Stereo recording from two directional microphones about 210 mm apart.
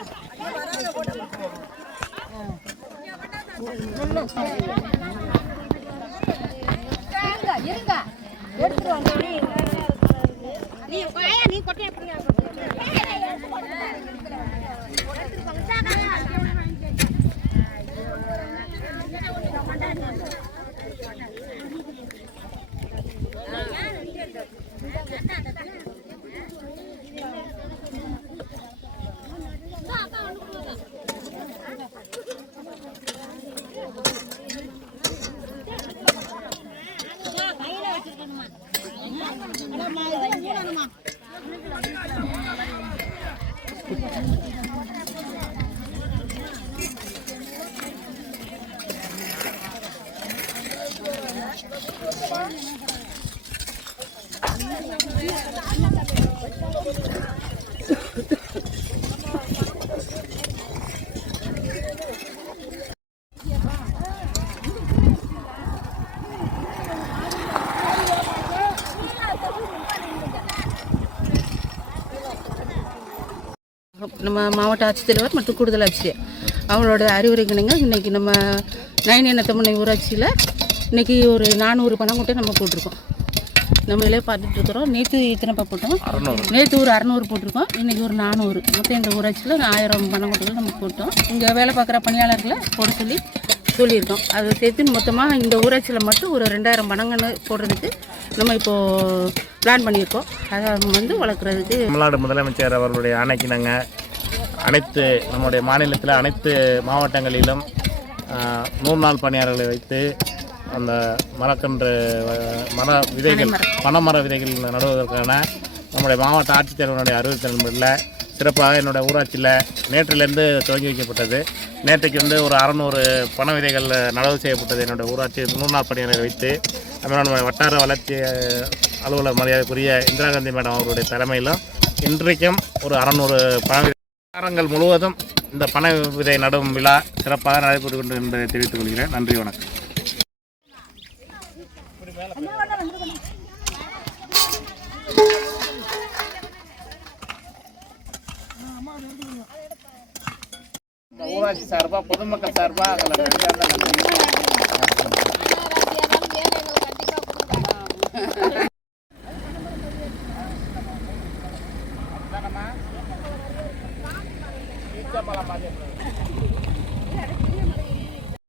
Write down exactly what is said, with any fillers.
இருங்க எடுத்துருவாங்க நீ நீ கொட்டை நம்ம மாவட்ட ஆட்சித்தலைவர் மற்றும் கூடுதல் ஆட்சியர் அவங்களோட அறிவுரைக்கிணங்க இன்றைக்கி நம்ம நயனத்தம்மனை ஊராட்சியில் இன்றைக்கி ஒரு நானூறு பனங்கொட்டை நம்ம போட்டிருக்கோம். நம்ம இதில் பார்த்துட்ருக்குறோம். நேற்று இத்தனைப்பா போட்டோம், நேற்று ஒரு அறநூறு போட்டிருக்கோம், இன்றைக்கி ஒரு நானூறு மொத்தம் இந்த ஊராட்சியில் ஆயிரம் பனங்கொட்டைகள் நம்ம போட்டோம். இங்கே வேலை பார்க்குற பணியாளர்களை போட சொல்லி சொல்லியிருக்கோம். அதை சேர்த்து மொத்தமாக இந்த ஊராட்சியில் மட்டும் ஒரு ரெண்டாயிரம் பனங்கன்று போடுறதுக்கு நம்ம இப்போது பிளான் பண்ணியிருக்கோம். அதை வந்து வளர்க்குறதுக்கு தமிழ்நாடு முதலமைச்சர் அவர்களுடைய ஆணைக்கு நாங்கள் அனைத்து நம்முடைய மாநிலத்தில் அனைத்து மாவட்டங்களிலும் நூறு நாள் பணியாளர்களை வைத்து அந்த மரக்கன்று மர விதைகள் பனைமர விதைகள் நடுவதற்கான நம்முடைய மாவட்ட ஆட்சித்தலைவருடைய அறிவுறுத்தலில் சிறப்பாக என்னுடைய ஊராட்சியில் நேற்றிலேருந்து துவங்கி வைக்கப்பட்டது. நேற்றைக்கு வந்து ஒரு அறநூறு பனை விதைகள் நடவு செய்யப்பட்டது. என்னுடைய ஊராட்சி நூறு நாள் பணியாளரை வைத்து நம்மளுடைய வட்டார வளர்ச்சி அலுவலர் மரியாதைக்குரிய இந்திரா காந்தி மேடம் அவருடைய தலைமையிலும் இன்றைக்கும் ஒரு அறநூறு பனை வாரங்கள் முழுவதும் இந்த பனை விதை நடும் விழா சிறப்பாக நடைபெற்று கொண்டு என்பதை தெரிவித்துக் கொள்கிறேன். நன்றி, வணக்கம். ஊராட்சி சார்பாக பொதுமக்கள் சார்பாக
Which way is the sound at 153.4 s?
20° left (ahead or behind).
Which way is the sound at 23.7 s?
45° left (ahead or behind).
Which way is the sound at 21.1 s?
55° left (ahead or behind).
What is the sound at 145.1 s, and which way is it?
Music, 15° left (ahead or behind).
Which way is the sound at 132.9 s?
Centre (ahead or behind).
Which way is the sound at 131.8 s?
25° right (ahead or behind).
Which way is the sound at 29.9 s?
20° right (ahead or behind).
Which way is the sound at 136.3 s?
Centre (ahead or behind).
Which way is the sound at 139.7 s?
35° right (ahead or behind).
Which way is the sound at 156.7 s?
25° left (ahead or behind).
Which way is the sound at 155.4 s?
20° left (ahead or behind).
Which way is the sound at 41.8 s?
50° right (ahead or behind).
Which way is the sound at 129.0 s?
5° right (ahead or behind).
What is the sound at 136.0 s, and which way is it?
Speech, 15° right (ahead or behind).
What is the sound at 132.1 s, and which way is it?
Speech, centre (ahead or behind).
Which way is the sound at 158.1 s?
5° right (ahead or behind).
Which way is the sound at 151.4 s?
10° right (ahead or behind).